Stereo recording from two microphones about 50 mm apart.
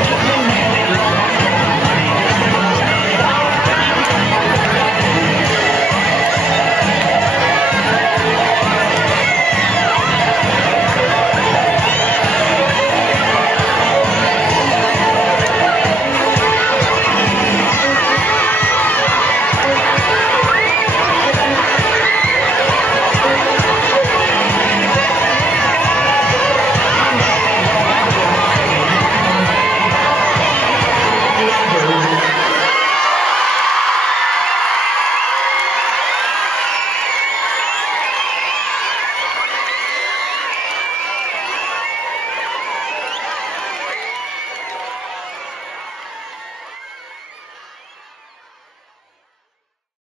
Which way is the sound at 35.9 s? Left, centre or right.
Centre.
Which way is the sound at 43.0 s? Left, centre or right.
Centre.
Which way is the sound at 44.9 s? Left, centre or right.
Centre.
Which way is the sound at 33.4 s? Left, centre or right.
Centre.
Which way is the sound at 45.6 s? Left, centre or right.
Centre.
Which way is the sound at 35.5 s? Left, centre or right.
Centre.